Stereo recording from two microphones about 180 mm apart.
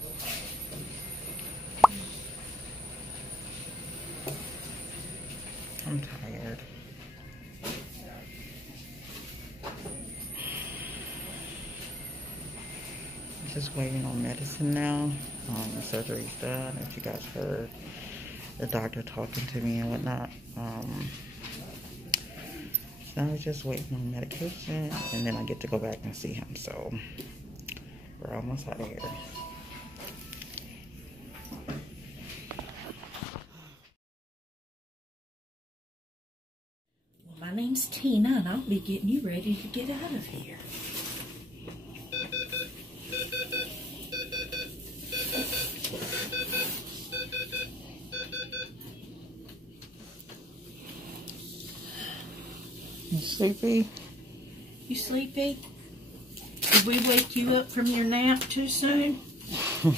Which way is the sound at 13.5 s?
15° right (ahead or behind).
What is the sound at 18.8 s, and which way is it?
Speech, 10° right (ahead or behind).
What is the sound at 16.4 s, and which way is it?
Speech, 5° right (ahead or behind).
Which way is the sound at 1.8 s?
Centre (ahead or behind).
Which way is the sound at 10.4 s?
10° right (ahead or behind).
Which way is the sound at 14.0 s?
10° right (ahead or behind).